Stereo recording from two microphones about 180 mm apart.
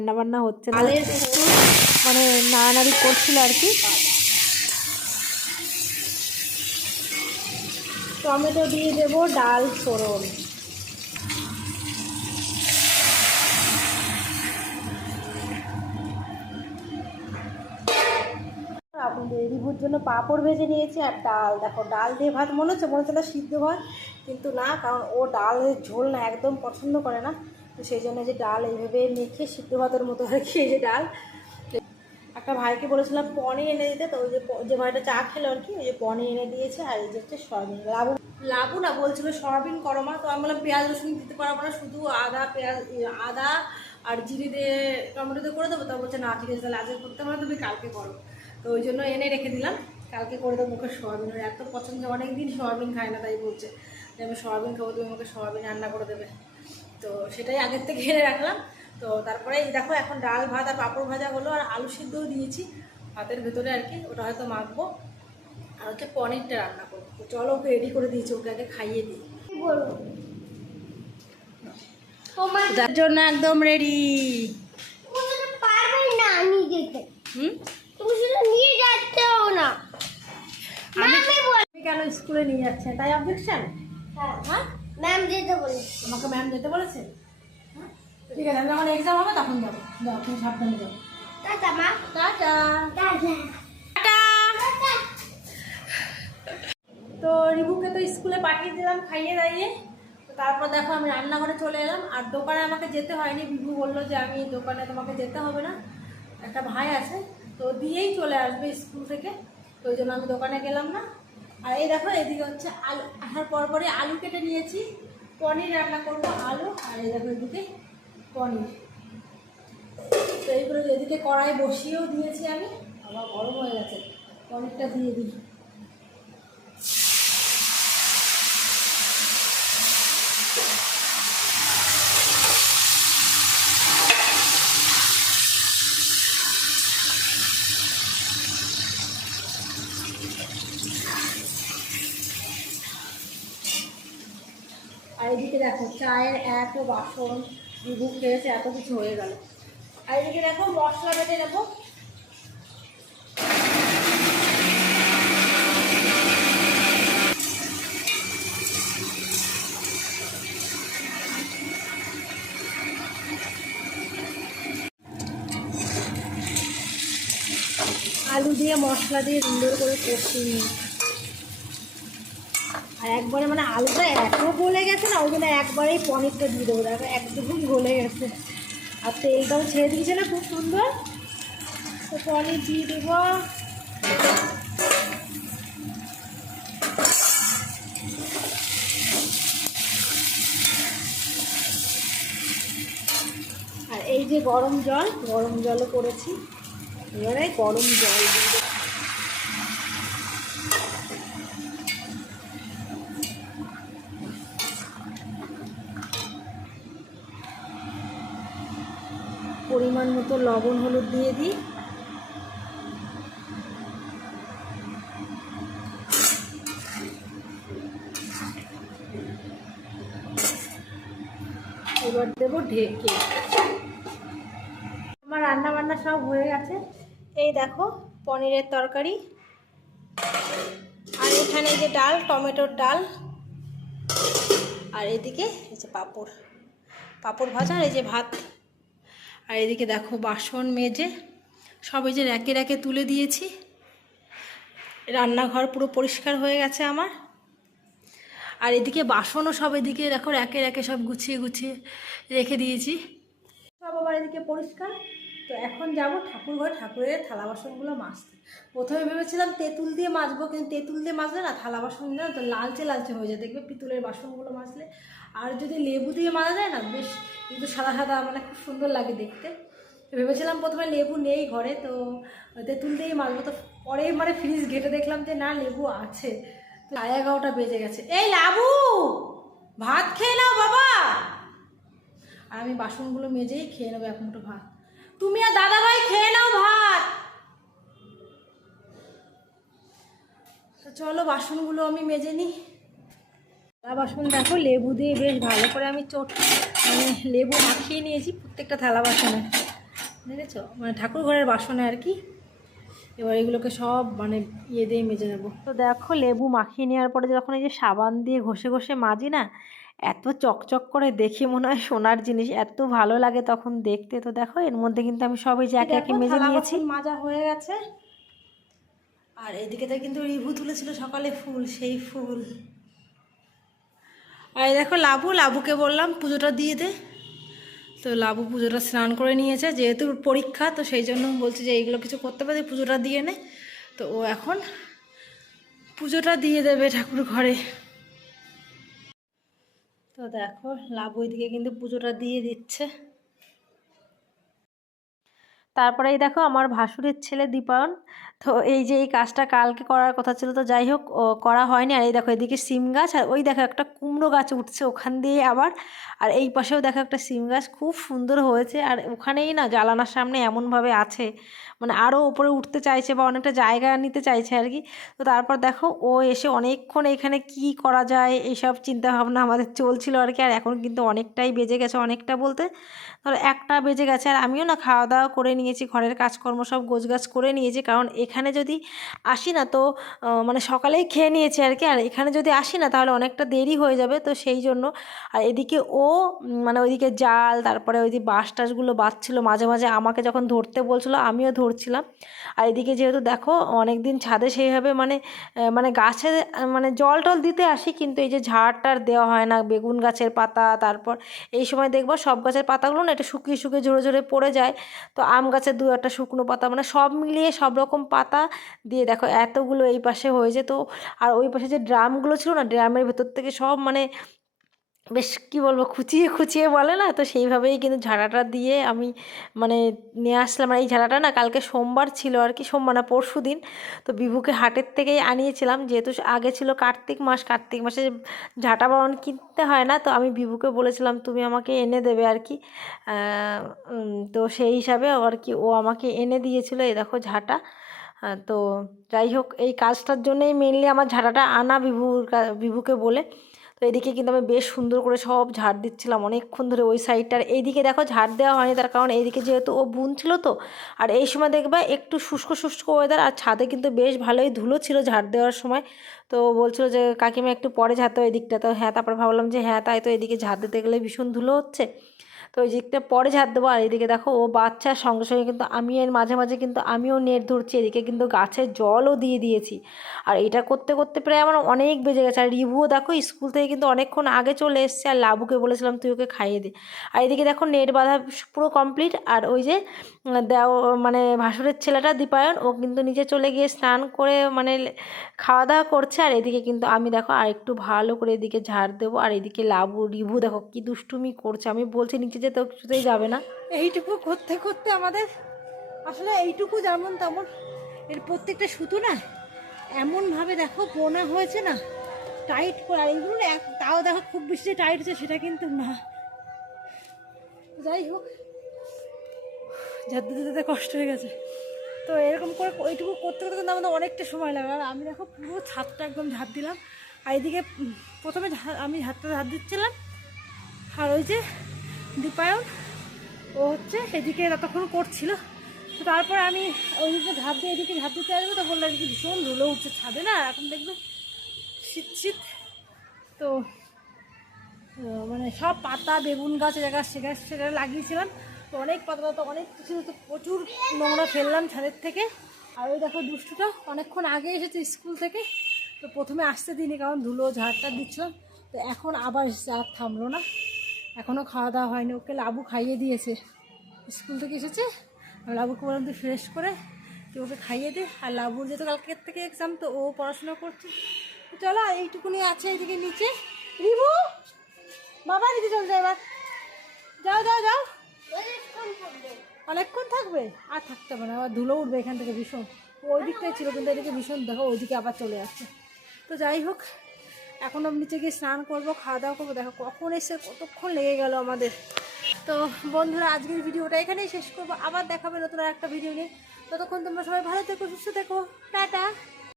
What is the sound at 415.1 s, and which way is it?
A woman's voice, 5° right (ahead or behind).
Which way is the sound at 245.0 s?
5° right (ahead or behind).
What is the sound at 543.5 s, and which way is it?
A woman's voice, 20° right (ahead or behind).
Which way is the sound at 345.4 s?
5° left (ahead or behind).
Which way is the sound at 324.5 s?
25° right (ahead or behind).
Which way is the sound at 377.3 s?
Centre (ahead or behind).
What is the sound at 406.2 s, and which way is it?
Speech, 15° left (ahead or behind).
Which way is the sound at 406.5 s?
Centre (ahead or behind).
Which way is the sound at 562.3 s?
25° right (ahead or behind).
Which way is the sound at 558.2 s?
15° right (ahead or behind).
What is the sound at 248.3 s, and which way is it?
A woman's voice, 25° right (ahead or behind).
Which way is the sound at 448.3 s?
5° right (ahead or behind).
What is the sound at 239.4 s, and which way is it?
A woman's voice, 5° right (ahead or behind).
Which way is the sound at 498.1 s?
55° right (ahead or behind).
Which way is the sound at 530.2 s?
10° right (ahead or behind).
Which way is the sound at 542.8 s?
10° right (ahead or behind).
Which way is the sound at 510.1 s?
15° right (ahead or behind).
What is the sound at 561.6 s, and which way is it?
A woman's voice, 10° right (ahead or behind).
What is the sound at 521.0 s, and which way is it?
A woman's voice, 10° right (ahead or behind).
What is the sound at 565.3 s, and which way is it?
A woman's voice, 10° right (ahead or behind).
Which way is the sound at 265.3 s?
10° right (ahead or behind).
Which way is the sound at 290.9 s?
Centre (ahead or behind).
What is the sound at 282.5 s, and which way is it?
A woman's voice, 5° right (ahead or behind).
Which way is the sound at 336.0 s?
10° right (ahead or behind).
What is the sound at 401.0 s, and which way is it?
A woman's voice, 5° right (ahead or behind).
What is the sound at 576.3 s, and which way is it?
A woman's voice, 15° right (ahead or behind).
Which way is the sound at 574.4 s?
20° right (ahead or behind).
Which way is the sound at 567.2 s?
10° right (ahead or behind).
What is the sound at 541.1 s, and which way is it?
A woman's voice, 10° right (ahead or behind).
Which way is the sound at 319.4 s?
Centre (ahead or behind).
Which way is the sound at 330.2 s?
10° right (ahead or behind).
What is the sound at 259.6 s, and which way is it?
A woman's voice, 5° right (ahead or behind).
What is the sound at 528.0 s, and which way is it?
Speech, centre (ahead or behind).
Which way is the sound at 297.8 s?
Centre (ahead or behind).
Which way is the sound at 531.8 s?
10° right (ahead or behind).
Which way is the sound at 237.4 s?
Centre (ahead or behind).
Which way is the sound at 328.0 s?
5° right (ahead or behind).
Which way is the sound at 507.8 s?
50° right (ahead or behind).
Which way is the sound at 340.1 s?
5° right (ahead or behind).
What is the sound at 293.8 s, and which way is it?
Speech, centre (ahead or behind).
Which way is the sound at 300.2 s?
Centre (ahead or behind).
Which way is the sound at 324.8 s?
5° right (ahead or behind).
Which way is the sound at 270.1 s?
5° right (ahead or behind).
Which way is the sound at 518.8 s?
10° right (ahead or behind).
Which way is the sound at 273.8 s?
5° right (ahead or behind).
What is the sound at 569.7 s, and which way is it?
A woman's voice, 15° right (ahead or behind).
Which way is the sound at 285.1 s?
5° right (ahead or behind).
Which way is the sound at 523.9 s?
5° right (ahead or behind).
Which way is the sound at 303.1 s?
5° right (ahead or behind).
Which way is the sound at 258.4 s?
5° right (ahead or behind).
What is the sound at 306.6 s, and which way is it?
A woman's voice, 5° left (ahead or behind).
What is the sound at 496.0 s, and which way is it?
Speech, 15° right (ahead or behind).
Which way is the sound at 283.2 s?
5° right (ahead or behind).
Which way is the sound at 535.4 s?
5° right (ahead or behind).